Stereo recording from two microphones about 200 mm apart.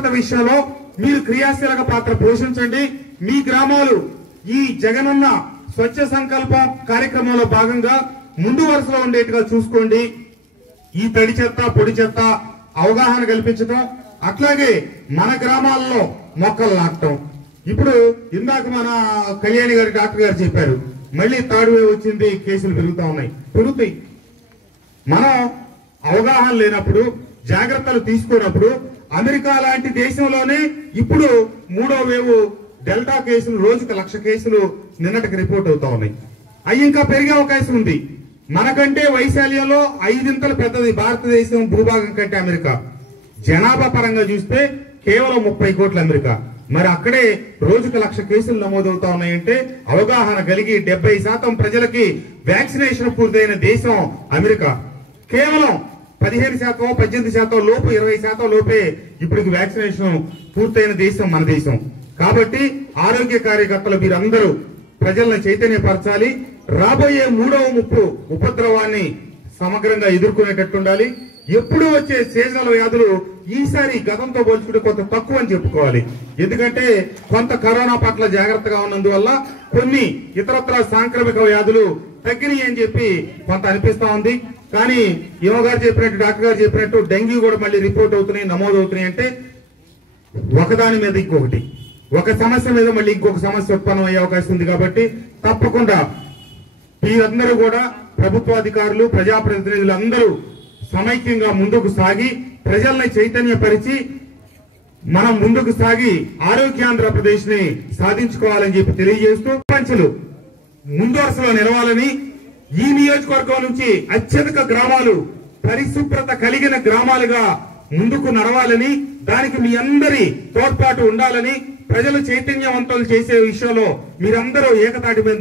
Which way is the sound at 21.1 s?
60° left (ahead or behind).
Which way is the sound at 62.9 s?
60° left (ahead or behind).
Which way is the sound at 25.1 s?
60° left (ahead or behind).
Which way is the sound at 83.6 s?
55° left (ahead or behind).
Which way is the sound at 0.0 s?
55° left (ahead or behind).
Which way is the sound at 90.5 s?
55° left (ahead or behind).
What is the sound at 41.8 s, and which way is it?
A man's voice, 60° left (ahead or behind).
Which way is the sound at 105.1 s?
55° left (ahead or behind).